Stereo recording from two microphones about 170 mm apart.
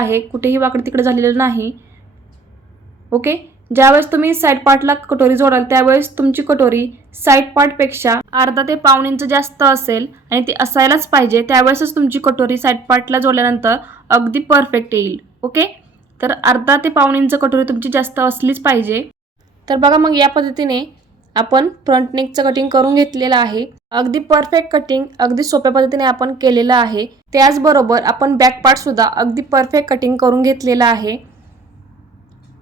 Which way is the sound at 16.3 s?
15° right (ahead or behind).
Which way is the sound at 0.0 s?
15° right (ahead or behind).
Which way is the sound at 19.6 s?
25° right (ahead or behind).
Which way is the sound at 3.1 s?
15° right (ahead or behind).